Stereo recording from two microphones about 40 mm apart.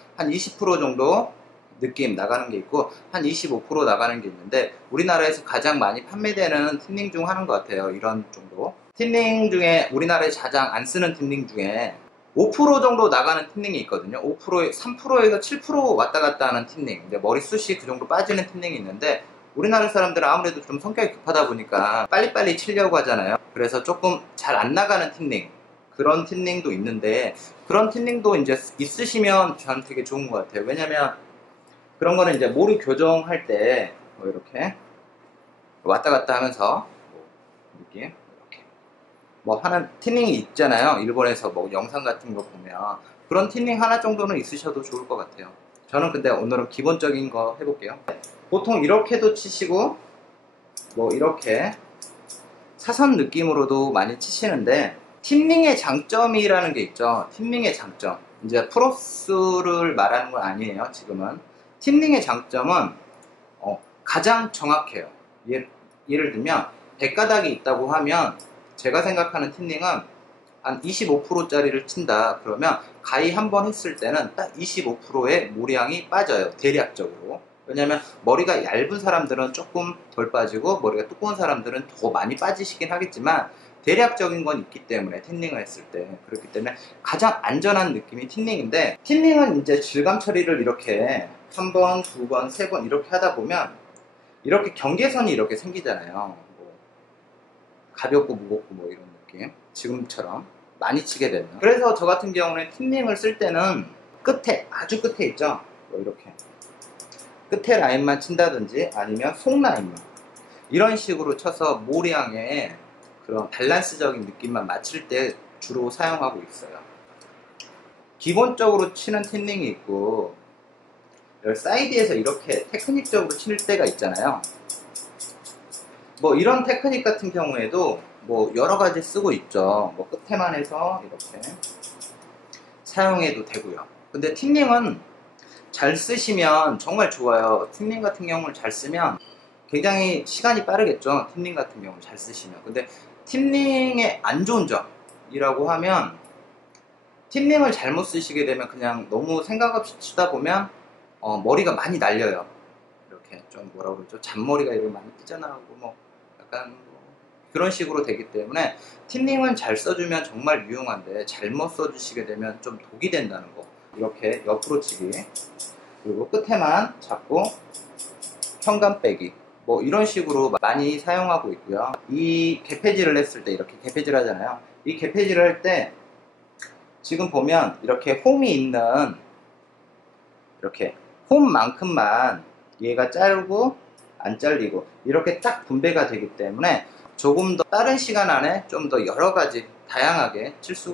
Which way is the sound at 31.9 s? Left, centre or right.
Left.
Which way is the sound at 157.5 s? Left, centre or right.
Centre.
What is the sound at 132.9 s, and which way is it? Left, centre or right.
Speech, centre.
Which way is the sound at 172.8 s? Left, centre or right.
Left.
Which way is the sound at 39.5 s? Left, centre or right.
Left.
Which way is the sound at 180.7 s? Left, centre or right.
Left.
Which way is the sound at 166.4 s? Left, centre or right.
Left.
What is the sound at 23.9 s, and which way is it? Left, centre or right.
Speech, centre.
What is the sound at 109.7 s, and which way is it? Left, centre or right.
Speech, centre.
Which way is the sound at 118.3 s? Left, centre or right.
Left.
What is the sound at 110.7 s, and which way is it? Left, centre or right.
Speech, left.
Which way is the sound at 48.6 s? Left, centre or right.
Centre.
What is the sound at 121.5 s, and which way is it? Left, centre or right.
Speech, centre.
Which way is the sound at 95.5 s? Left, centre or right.
Centre.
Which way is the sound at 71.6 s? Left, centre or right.
Centre.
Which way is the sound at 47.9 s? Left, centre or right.
Centre.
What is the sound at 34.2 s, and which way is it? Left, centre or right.
Speech, centre.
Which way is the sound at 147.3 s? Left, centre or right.
Centre.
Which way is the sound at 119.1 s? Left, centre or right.
Left.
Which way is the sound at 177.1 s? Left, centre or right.
Left.